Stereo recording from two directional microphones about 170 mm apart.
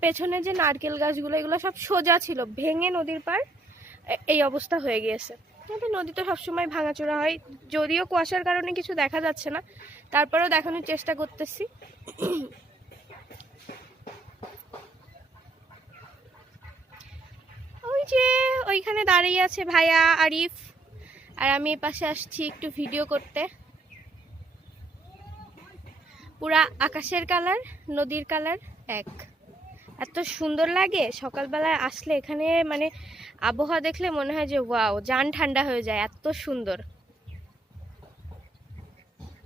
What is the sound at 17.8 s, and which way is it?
A woman's voice, 5° right (ahead or behind).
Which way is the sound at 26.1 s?
5° right (ahead or behind).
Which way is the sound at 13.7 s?
60° left (ahead or behind).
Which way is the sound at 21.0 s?
10° right (ahead or behind).